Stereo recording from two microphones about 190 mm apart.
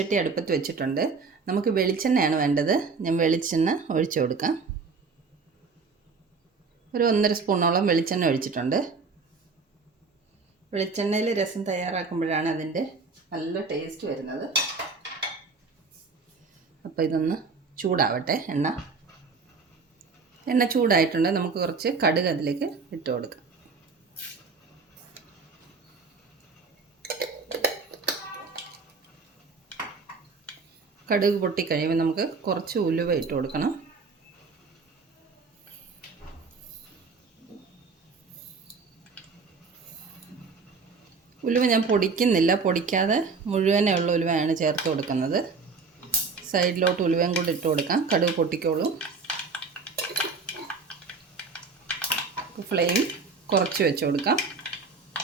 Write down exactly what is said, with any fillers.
ചട്ടി അടുപ്പത്ത് വെച്ചിട്ടുണ്ട്. നമുക്ക് വെളിച്ചെണ്ണയാണ് വേണ്ടത്. ഞാൻ വെളിച്ചെണ്ണ ഒഴിച്ചു കൊടുക്കാം. ഒരു ഒന്നര സ്പൂണോളം വെളിച്ചെണ്ണ ഒഴിച്ചിട്ടുണ്ട്. വെളിച്ചെണ്ണയിൽ രസം തയ്യാറാക്കുമ്പോഴാണ് അതിൻ്റെ നല്ല ടേസ്റ്റ് വരുന്നത്. അപ്പോൾ ഇതൊന്ന് ചൂടാവട്ടെ. എണ്ണ എണ്ണ ചൂടായിട്ടുണ്ട്. നമുക്ക് കുറച്ച് കടുക് അതിലേക്ക് ഇട്ട് കൊടുക്കാം. കടുക് പൊട്ടിക്കഴിയുമ്പോൾ നമുക്ക് കുറച്ച് ഉലുവ ഇട്ട് കൊടുക്കണം. ഉലുവ ഞാൻ പൊടിക്കുന്നില്ല, പൊടിക്കാതെ മുഴുവനേ ഉള്ള ഉലുവയാണ് ചേർത്ത് കൊടുക്കുന്നത്. സൈഡിലോട്ട് ഉലുവയും കൂടി ഇട്ട് കൊടുക്കാം. കടുക് പൊട്ടിക്കോളൂ. ഫ്ലെയിം കുറച്ച് വെച്ച് കൊടുക്കാം.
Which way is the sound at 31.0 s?
50° right (ahead or behind).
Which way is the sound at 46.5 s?
50° right (ahead or behind).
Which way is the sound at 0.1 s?
40° right (ahead or behind).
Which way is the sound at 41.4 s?
45° right (ahead or behind).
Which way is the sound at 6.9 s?
50° right (ahead or behind).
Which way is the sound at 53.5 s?
55° right (ahead or behind).